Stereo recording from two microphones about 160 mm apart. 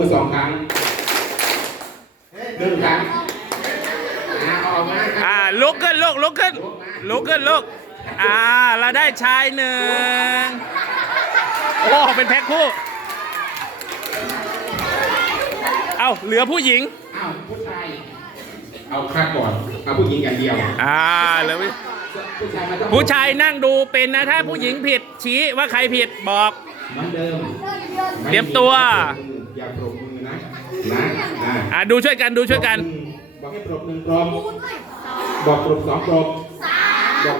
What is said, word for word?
สองครั้งหนึ่งครั้งออกมาอ่าลุกขึ้นลุกลุกขึ้นลุกขึ้นลุกอ่าเราได้ชายหนึ่งโอ้เป็นแพ็คคู่เอาเหลือผู้หญิงเอาผู้ชายเอาค่าก่อนเอาผู้หญิงอย่างเดียวอ่าเหลือผู้ชายนั่งดูเป็นนะถ้าผู้หญิงผิดชี้ว่าใครผิดบอกเหมือนเดิมเตรียมตัวอย่าปรบมือนะนะอ่าดูช่วยกันดูช่วยกันบอกให้ปรบหนึ่งปรบบอกปรบสองปรบบอก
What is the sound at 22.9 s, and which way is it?
A man's voice, 5° right (ahead or behind).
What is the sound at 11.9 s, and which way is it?
Speech, 20° left (ahead or behind).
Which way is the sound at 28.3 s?
5° left (ahead or behind).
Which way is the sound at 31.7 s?
10° right (ahead or behind).